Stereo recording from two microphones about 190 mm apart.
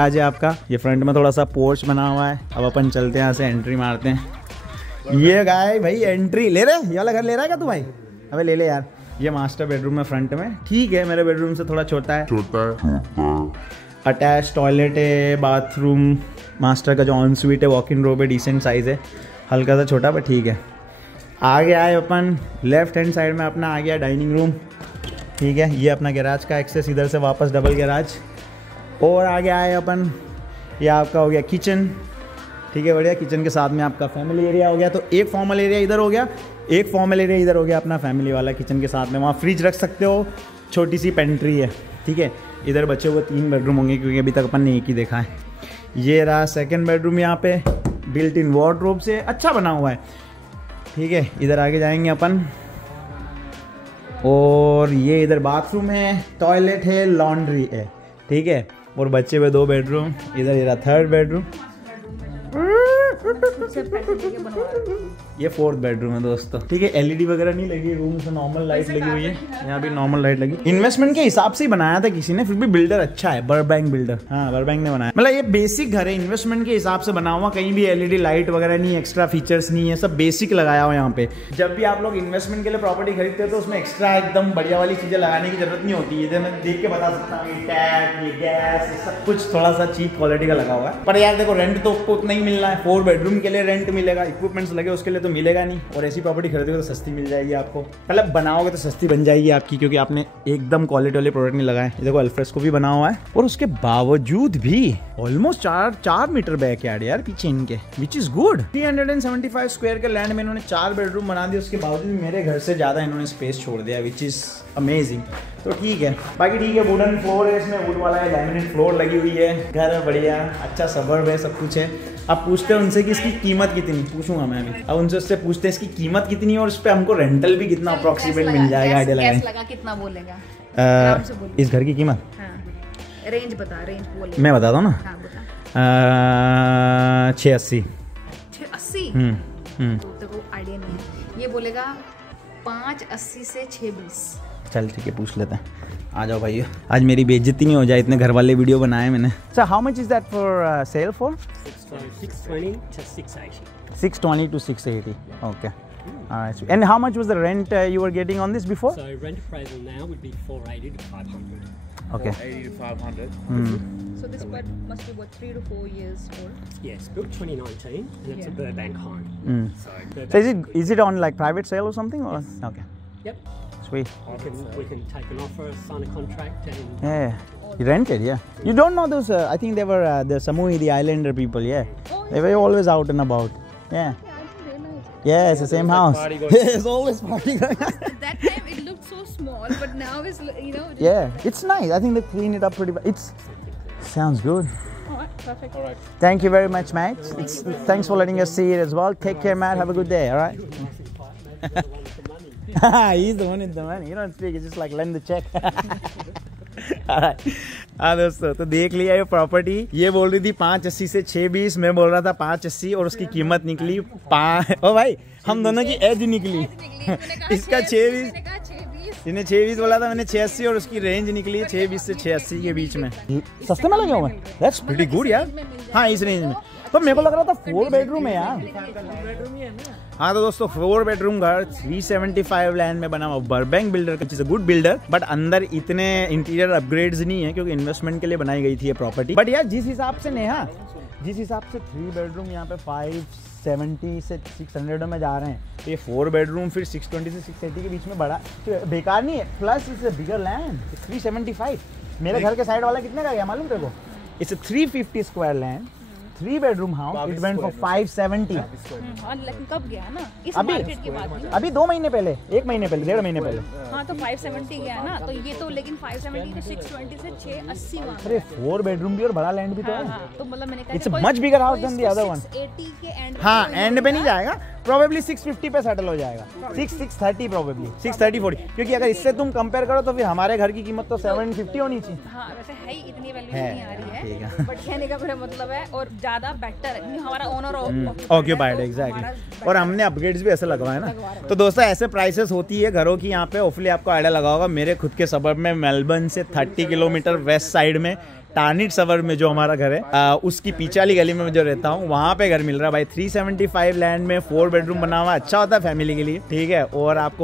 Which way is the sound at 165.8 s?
70° left (ahead or behind).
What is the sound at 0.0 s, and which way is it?
Speech, centre (ahead or behind).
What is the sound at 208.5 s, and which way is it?
Speech, 15° left (ahead or behind).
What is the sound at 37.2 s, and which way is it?
A man's voice, 15° right (ahead or behind).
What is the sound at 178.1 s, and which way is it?
Speech, 20° left (ahead or behind).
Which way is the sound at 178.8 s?
5° right (ahead or behind).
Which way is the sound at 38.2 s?
10° left (ahead or behind).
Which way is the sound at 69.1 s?
Centre (ahead or behind).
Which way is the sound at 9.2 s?
5° left (ahead or behind).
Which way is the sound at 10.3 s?
20° right (ahead or behind).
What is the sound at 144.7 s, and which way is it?
Speech, centre (ahead or behind).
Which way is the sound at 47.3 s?
10° left (ahead or behind).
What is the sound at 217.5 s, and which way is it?
A man's voice, centre (ahead or behind).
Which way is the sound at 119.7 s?
Centre (ahead or behind).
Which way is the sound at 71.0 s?
5° right (ahead or behind).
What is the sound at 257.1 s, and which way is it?
Speech, 10° left (ahead or behind).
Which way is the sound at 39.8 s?
15° left (ahead or behind).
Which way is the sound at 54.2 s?
5° left (ahead or behind).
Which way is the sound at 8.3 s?
15° right (ahead or behind).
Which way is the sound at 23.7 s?
5° right (ahead or behind).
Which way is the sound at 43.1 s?
20° left (ahead or behind).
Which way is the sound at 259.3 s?
15° left (ahead or behind).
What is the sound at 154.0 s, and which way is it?
Speech, 20° left (ahead or behind).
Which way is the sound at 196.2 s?
10° left (ahead or behind).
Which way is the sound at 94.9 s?
20° left (ahead or behind).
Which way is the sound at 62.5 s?
Centre (ahead or behind).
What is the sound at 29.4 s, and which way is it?
A man's voice, 10° right (ahead or behind).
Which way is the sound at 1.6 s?
20° right (ahead or behind).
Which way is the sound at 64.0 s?
Centre (ahead or behind).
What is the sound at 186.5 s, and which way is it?
Speech, 20° left (ahead or behind).